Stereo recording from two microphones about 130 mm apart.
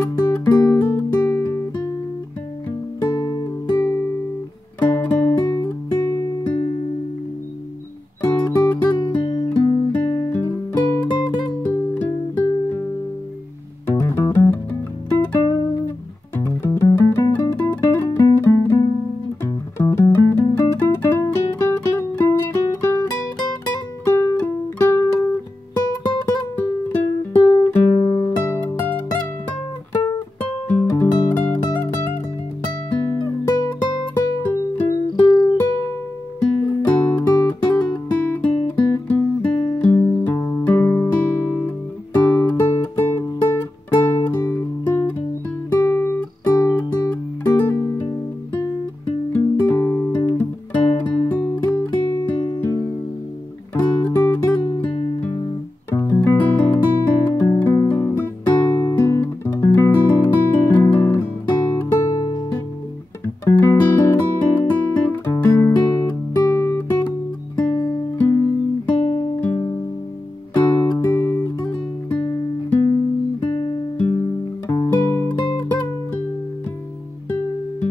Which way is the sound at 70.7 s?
35° left (ahead or behind).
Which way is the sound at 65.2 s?
20° left (ahead or behind).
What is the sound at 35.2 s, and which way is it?
Music, 30° left (ahead or behind).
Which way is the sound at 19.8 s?
25° left (ahead or behind).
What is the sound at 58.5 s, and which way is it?
Guitar, 30° left (ahead or behind).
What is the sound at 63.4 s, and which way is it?
Music, 20° left (ahead or behind).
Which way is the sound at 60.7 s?
20° left (ahead or behind).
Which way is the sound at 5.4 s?
30° left (ahead or behind).